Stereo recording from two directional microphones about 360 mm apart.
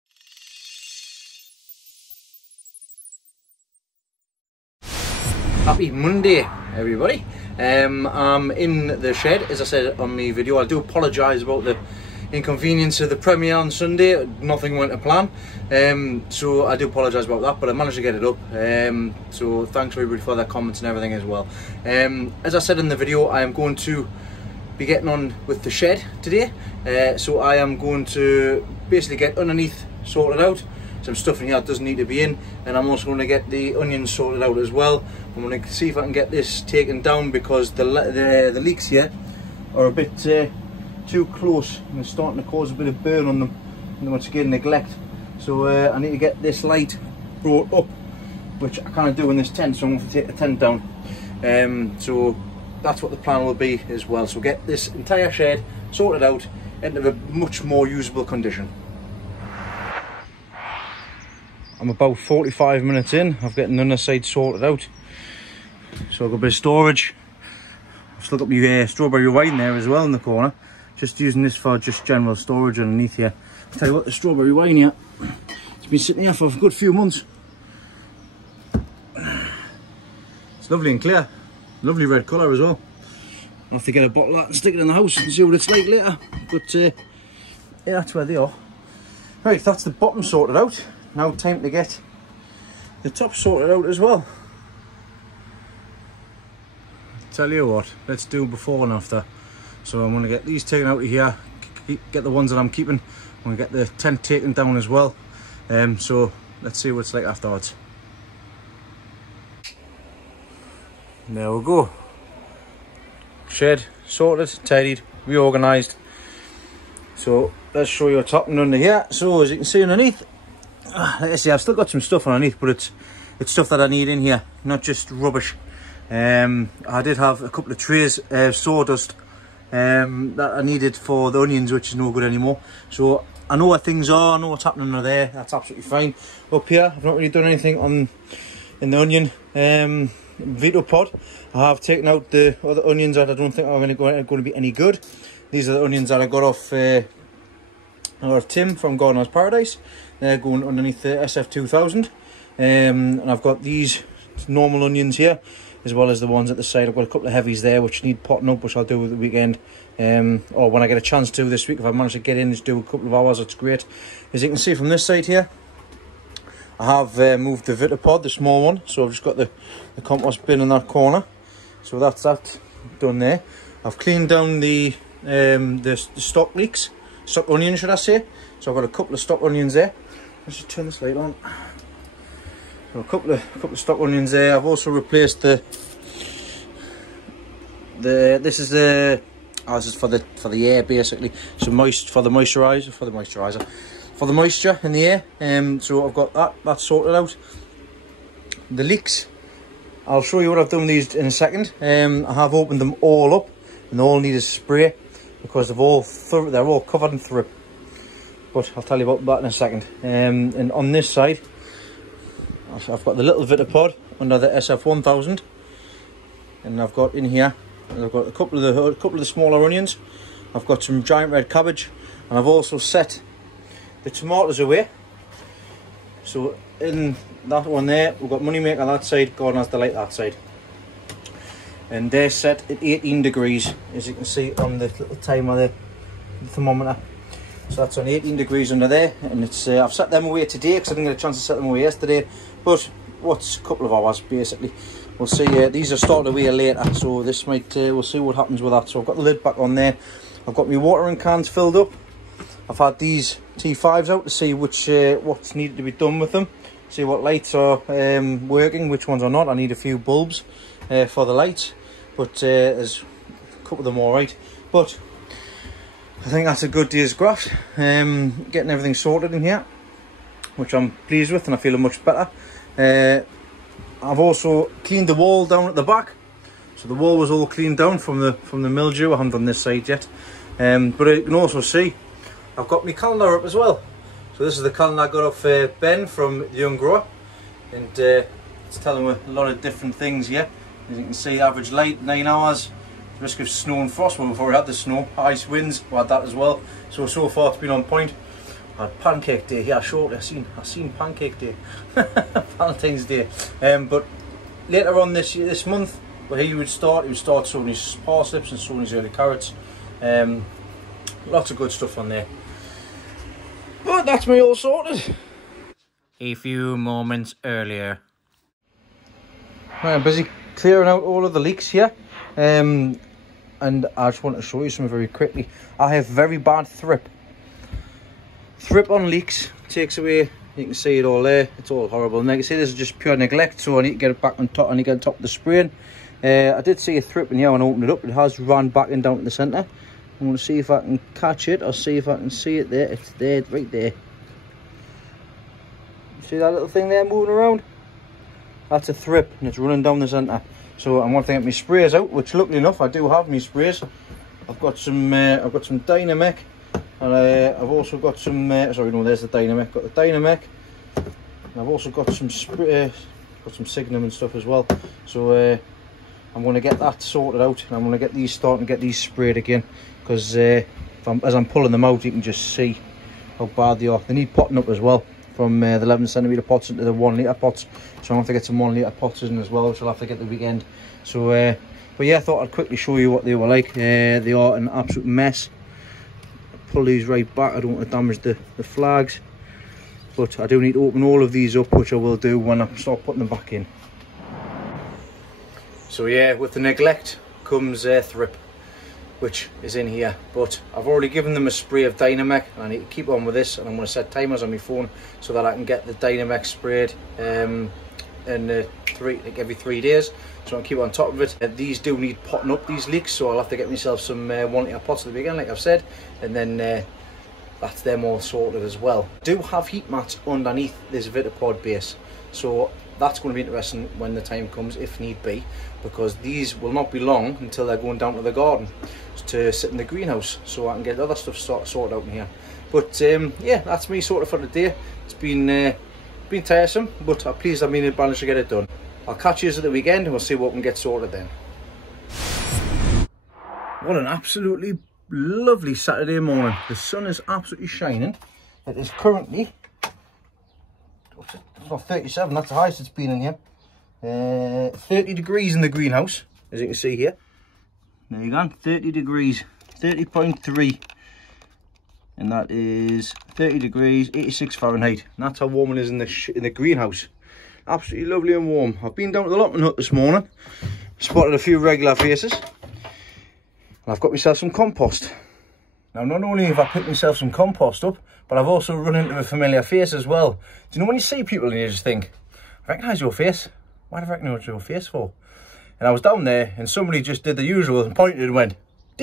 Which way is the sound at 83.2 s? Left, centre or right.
Centre.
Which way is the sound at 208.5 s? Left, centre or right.
Centre.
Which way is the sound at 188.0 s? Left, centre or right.
Centre.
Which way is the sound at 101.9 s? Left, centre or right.
Right.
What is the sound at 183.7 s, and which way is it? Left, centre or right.
Speech, centre.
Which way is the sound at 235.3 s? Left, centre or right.
Centre.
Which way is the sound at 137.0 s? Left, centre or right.
Right.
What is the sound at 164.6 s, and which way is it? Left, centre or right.
Speech, centre.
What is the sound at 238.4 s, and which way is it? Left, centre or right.
Speech, centre.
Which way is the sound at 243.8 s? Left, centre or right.
Centre.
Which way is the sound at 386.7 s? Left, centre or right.
Centre.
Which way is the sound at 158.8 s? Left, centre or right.
Right.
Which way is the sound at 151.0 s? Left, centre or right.
Right.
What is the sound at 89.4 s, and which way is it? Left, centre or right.
Speech, centre.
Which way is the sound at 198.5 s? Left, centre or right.
Centre.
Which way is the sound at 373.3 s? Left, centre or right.
Centre.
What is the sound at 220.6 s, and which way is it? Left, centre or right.
Speech, centre.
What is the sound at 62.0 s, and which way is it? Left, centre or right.
Speech, centre.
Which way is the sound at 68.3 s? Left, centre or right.
Centre.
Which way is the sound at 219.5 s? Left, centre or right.
Right.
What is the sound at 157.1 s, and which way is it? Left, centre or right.
A man's voice, right.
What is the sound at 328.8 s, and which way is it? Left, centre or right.
Speech, centre.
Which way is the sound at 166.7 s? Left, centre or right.
Centre.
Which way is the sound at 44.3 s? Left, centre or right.
Centre.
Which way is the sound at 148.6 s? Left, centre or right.
Centre.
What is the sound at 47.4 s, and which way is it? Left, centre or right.
Speech, centre.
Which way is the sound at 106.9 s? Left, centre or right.
Centre.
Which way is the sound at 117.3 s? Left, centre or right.
Centre.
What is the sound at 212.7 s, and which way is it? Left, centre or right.
Speech, centre.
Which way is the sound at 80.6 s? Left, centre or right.
Centre.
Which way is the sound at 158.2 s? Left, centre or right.
Right.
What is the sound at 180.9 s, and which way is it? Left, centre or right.
Speech, centre.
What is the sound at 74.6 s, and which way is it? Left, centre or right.
Speech, centre.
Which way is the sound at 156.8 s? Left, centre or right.
Centre.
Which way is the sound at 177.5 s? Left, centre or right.
Centre.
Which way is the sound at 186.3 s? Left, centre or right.
Centre.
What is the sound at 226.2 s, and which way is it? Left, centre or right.
Speech, centre.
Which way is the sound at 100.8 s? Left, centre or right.
Centre.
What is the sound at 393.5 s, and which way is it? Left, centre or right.
Speech, right.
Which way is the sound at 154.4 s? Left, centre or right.
Right.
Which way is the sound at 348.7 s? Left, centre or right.
Centre.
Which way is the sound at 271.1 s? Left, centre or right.
Centre.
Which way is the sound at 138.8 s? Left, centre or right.
Centre.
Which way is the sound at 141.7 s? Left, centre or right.
Right.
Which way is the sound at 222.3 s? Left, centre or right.
Centre.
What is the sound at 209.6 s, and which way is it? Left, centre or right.
Speech, centre.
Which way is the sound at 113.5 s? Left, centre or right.
Centre.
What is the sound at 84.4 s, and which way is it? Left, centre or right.
Speech, centre.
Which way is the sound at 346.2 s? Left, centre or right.
Centre.